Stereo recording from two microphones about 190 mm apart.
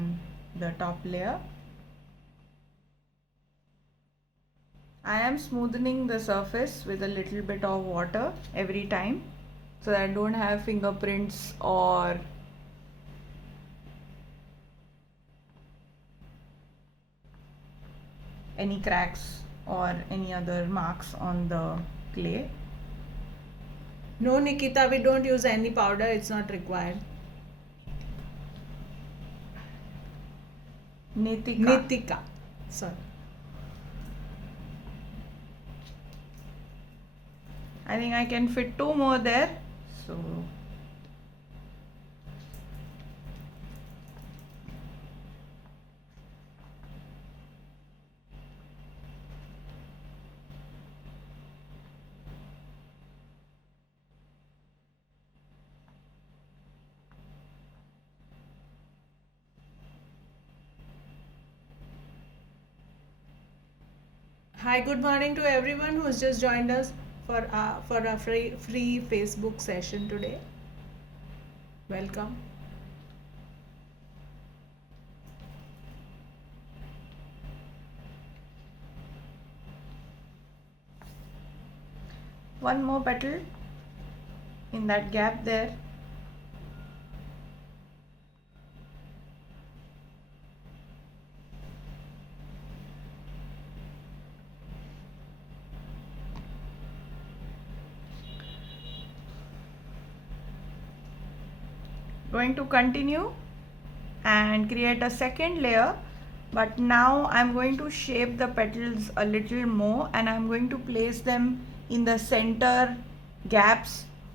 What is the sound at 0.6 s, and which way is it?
Speech, 20° right (ahead or behind).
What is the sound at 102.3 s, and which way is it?
A woman's voice, 10° right (ahead or behind).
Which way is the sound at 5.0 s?
20° right (ahead or behind).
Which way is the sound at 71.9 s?
60° right (ahead or behind).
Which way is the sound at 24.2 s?
50° right (ahead or behind).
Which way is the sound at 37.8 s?
10° right (ahead or behind).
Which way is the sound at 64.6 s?
50° right (ahead or behind).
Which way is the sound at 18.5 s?
20° right (ahead or behind).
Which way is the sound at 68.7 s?
50° right (ahead or behind).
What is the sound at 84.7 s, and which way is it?
A woman's voice, 15° right (ahead or behind).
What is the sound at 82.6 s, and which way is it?
A woman's voice, 15° right (ahead or behind).